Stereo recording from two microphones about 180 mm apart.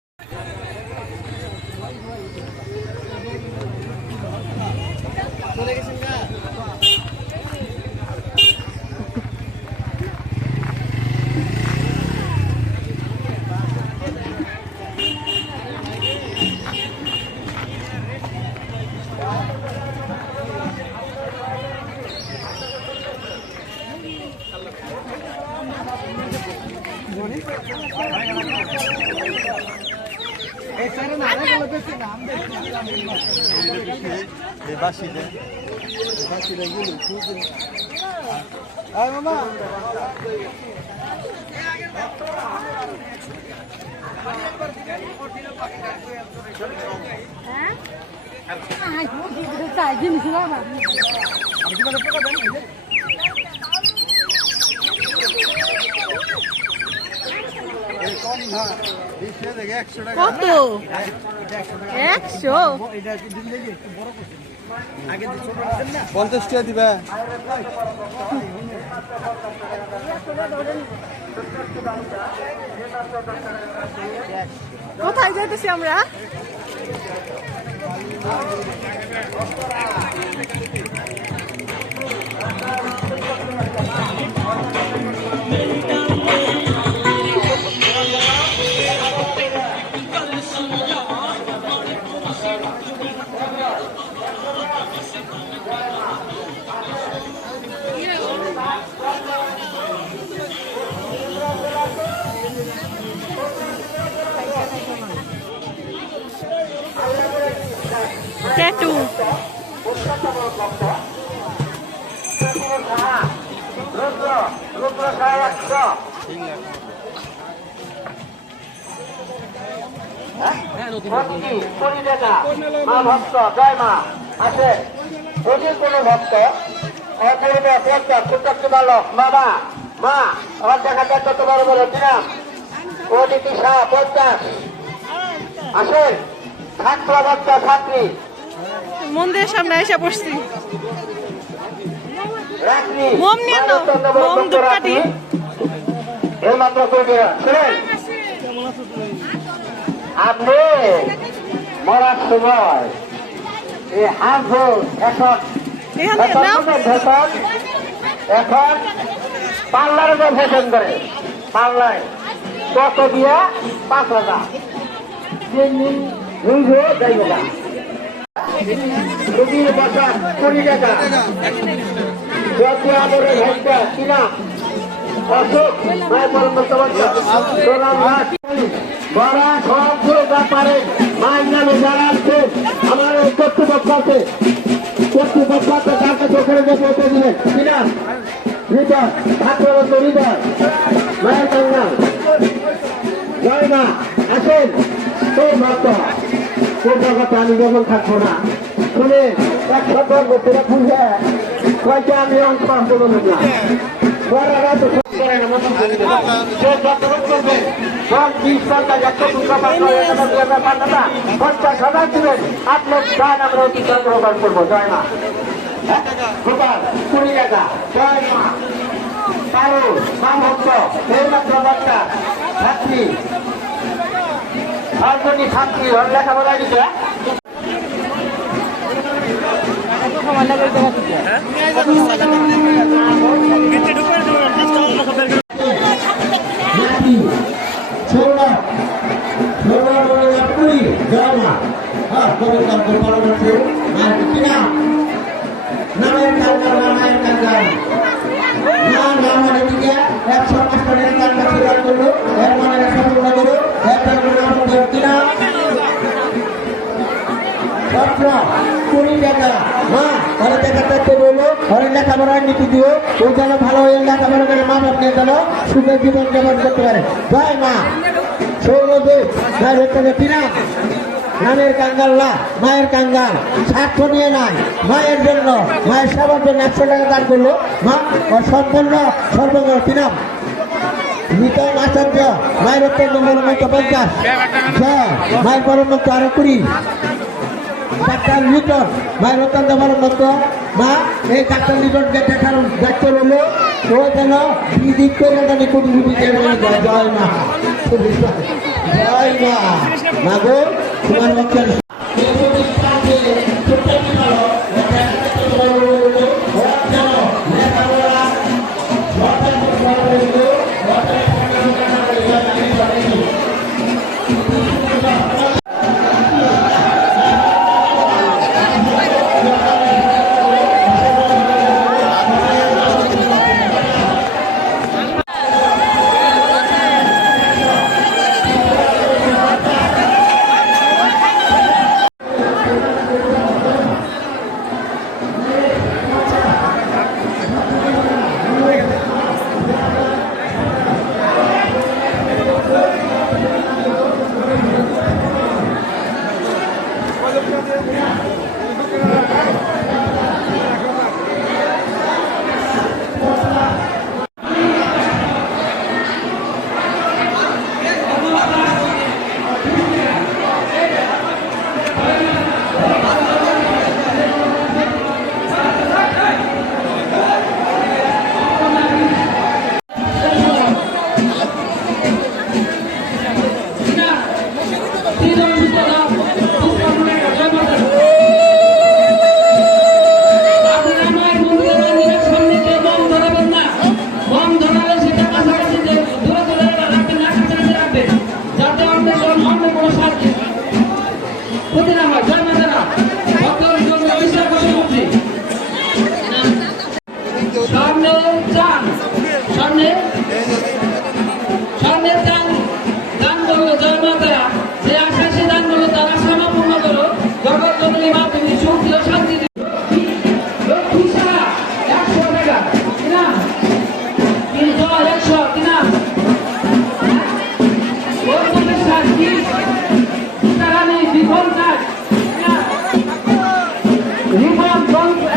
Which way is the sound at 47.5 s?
50° right (ahead or behind).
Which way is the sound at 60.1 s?
30° right (ahead or behind).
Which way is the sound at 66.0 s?
35° left (ahead or behind).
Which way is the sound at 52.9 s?
10° left (ahead or behind).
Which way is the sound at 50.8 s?
10° right (ahead or behind).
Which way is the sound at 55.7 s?
10° right (ahead or behind).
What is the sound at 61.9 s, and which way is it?
A woman's voice, 20° right (ahead or behind).